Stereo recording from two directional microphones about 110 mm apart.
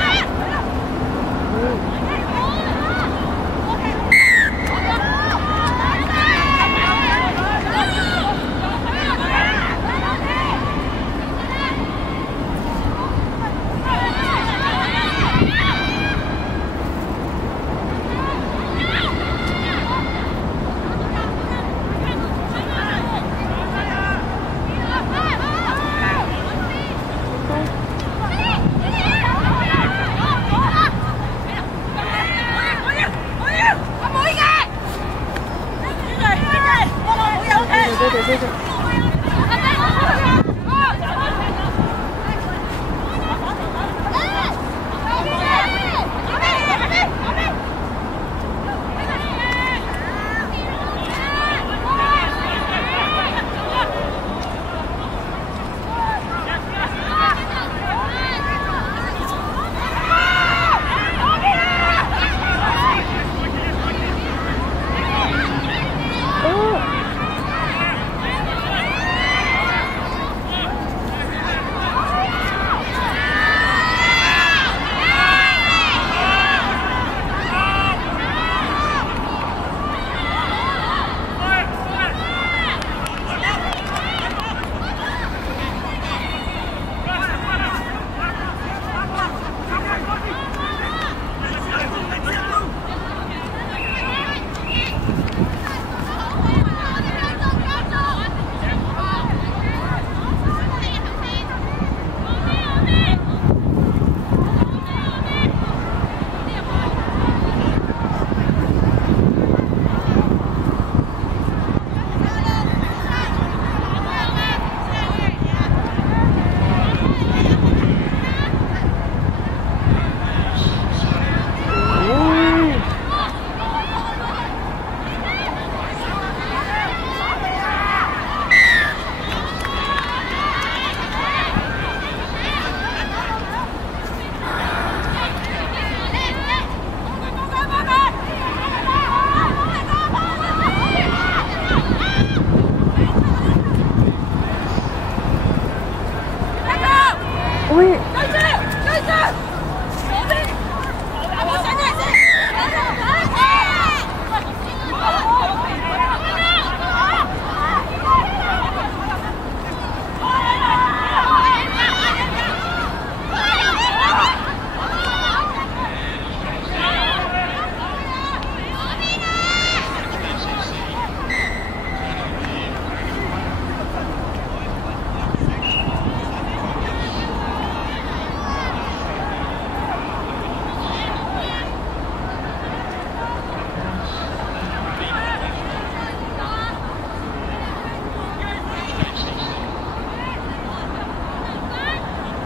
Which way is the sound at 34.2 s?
5° right (ahead or behind).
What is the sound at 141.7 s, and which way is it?
Run, 5° left (ahead or behind).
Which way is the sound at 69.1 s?
5° right (ahead or behind).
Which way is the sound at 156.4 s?
5° right (ahead or behind).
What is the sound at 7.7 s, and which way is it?
Vehicle, 5° right (ahead or behind).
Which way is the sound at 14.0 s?
Centre (ahead or behind).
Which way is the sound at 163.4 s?
5° right (ahead or behind).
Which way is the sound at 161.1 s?
5° left (ahead or behind).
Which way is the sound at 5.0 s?
20° right (ahead or behind).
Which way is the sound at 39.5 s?
5° left (ahead or behind).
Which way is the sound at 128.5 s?
Centre (ahead or behind).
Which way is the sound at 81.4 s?
15° left (ahead or behind).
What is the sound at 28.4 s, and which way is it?
Boat, 5° right (ahead or behind).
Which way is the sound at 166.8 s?
5° left (ahead or behind).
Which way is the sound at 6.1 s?
5° right (ahead or behind).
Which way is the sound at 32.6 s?
10° left (ahead or behind).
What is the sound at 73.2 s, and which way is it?
Crowd, 5° right (ahead or behind).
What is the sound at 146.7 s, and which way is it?
Run, 10° right (ahead or behind).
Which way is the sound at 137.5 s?
Centre (ahead or behind).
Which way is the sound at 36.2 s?
Centre (ahead or behind).